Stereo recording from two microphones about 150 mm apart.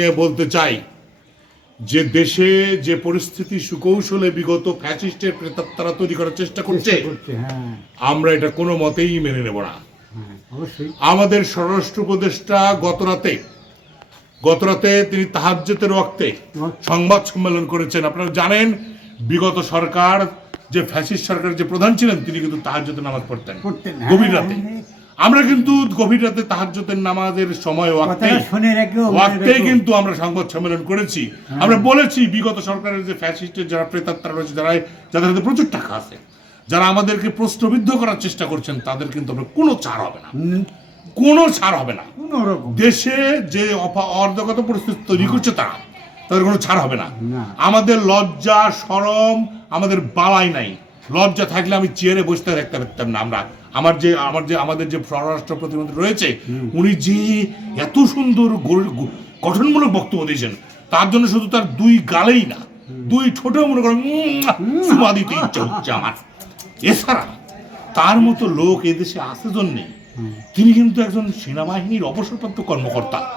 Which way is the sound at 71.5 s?
5° left (ahead or behind).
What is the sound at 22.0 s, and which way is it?
A man's voice, 5° right (ahead or behind).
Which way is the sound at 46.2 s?
Centre (ahead or behind).